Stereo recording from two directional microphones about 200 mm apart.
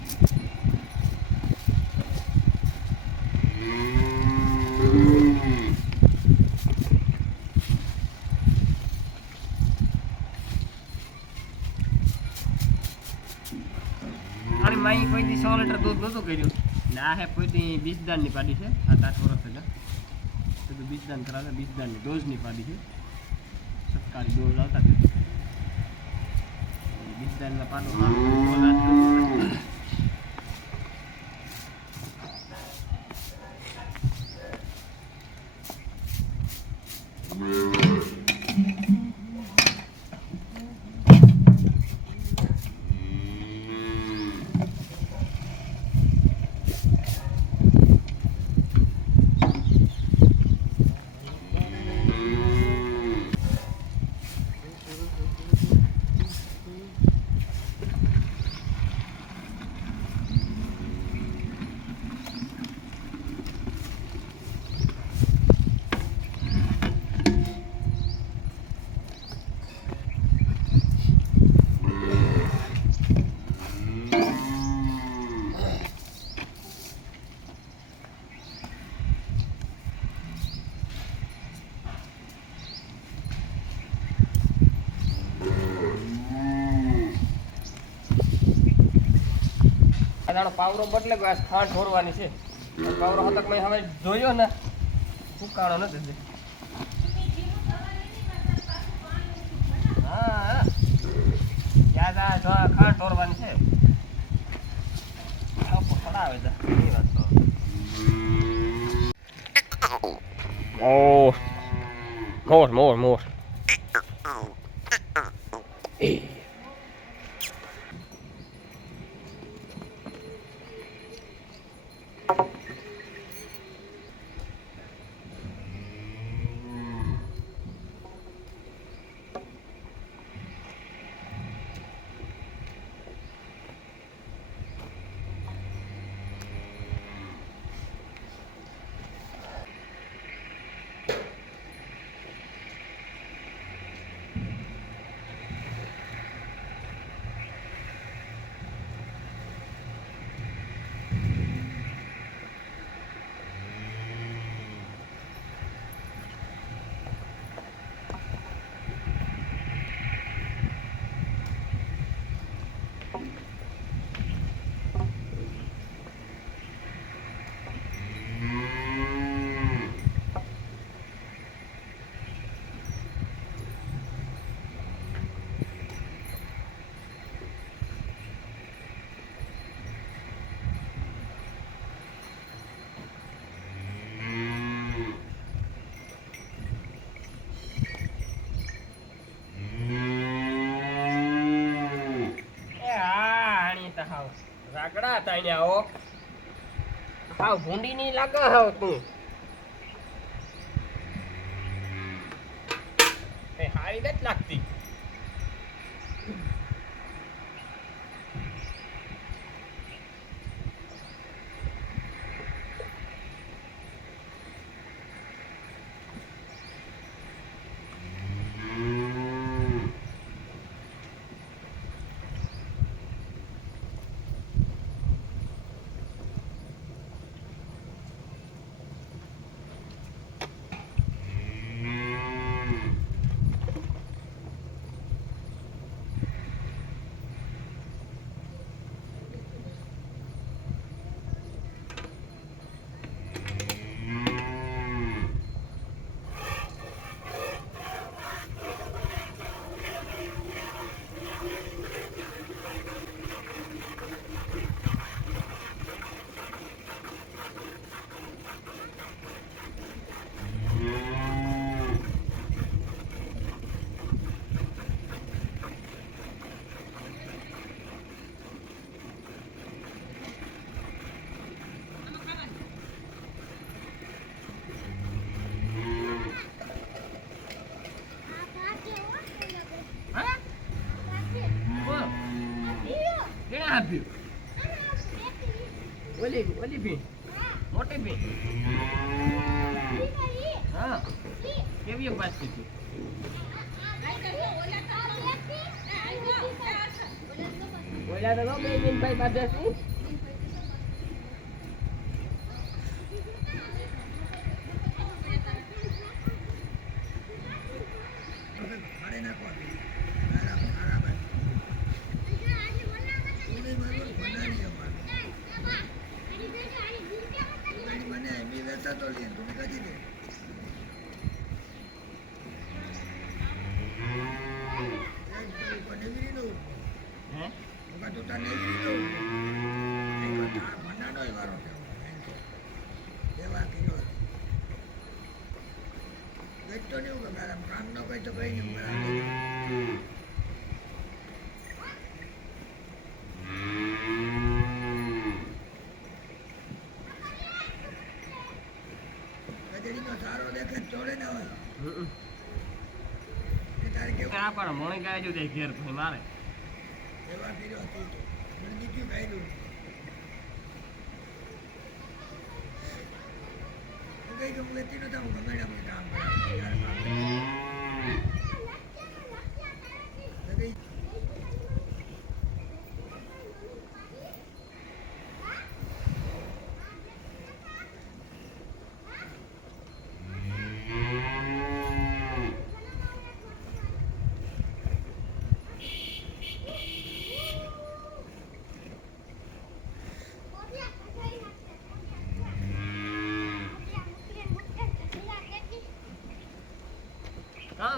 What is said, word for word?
અને માઈ કોઈ દી સો લીટર દૂધ નહોતું કર્યું ને આ હે કોઈ બીજદાનની પાડી છે સાત આઠ વર્ષ પહેલાં તો બીજદાન કરાવે બીજદાનની ડોઝની પાડી છે સરકારી ડોઝ આવતા છે બીજદાનના પાડો પાવરો બદલે ગયો ખાંડ ઢોરવાની છે પાવરો હતો મેં હવે જોયો ને ફૂકાણો નથી હા યાદ આ ખાંડ ઢોરવાની છે ખડાવે છે એ વાત તો મોર મોર મોર રાગડા હતા અહીંયા આવો હાવ ભૂંડી ની લાગે હાવ તું એ હારી નથી લાગતી ઓલી ઓલી ભી મોટી ભી હા કેવી વાત છે ઓલા તો બે દિન ભાઈ પાસે છે પણ મોણી ગાય જો દે ઘેર ભાઈ મારે એવા પીરો હતી તો મને દીધું ખાઈ દઉં કઈ કે હું લેતી નતા હું ગંગાડા માં કામ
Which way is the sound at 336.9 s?
60° right (ahead or behind).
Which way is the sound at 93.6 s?
10° left (ahead or behind).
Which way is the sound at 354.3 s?
5° right (ahead or behind).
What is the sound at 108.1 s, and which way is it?
Moo, 60° left (ahead or behind).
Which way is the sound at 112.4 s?
Centre (ahead or behind).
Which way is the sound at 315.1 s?
55° right (ahead or behind).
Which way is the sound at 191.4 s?
55° left (ahead or behind).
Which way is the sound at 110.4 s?
10° right (ahead or behind).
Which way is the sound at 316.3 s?
55° right (ahead or behind).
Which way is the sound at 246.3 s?
10° right (ahead or behind).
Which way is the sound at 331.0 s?
60° right (ahead or behind).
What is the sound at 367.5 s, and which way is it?
Moo, 55° left (ahead or behind).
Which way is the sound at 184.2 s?
55° left (ahead or behind).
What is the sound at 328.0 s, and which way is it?
Speech, 60° right (ahead or behind).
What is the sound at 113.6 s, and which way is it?
Duck, 5° left (ahead or behind).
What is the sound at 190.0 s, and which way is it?
Music, 60° left (ahead or behind).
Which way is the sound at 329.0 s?
55° left (ahead or behind).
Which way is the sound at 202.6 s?
5° right (ahead or behind).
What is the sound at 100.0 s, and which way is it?
Speech, 15° left (ahead or behind).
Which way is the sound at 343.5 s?
60° left (ahead or behind).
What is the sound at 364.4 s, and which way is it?
Speech, 60° right (ahead or behind).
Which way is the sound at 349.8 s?
60° right (ahead or behind).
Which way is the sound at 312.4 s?
55° right (ahead or behind).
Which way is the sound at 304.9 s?
50° right (ahead or behind).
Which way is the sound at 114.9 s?
Centre (ahead or behind).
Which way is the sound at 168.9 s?
55° left (ahead or behind).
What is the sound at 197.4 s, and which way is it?
Speech, 10° left (ahead or behind).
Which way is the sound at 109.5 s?
5° left (ahead or behind).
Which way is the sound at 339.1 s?
55° left (ahead or behind).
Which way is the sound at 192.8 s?
10° left (ahead or behind).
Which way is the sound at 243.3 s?
10° right (ahead or behind).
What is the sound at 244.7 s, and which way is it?
Moo, 55° left (ahead or behind).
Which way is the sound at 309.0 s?
60° right (ahead or behind).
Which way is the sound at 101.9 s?
15° left (ahead or behind).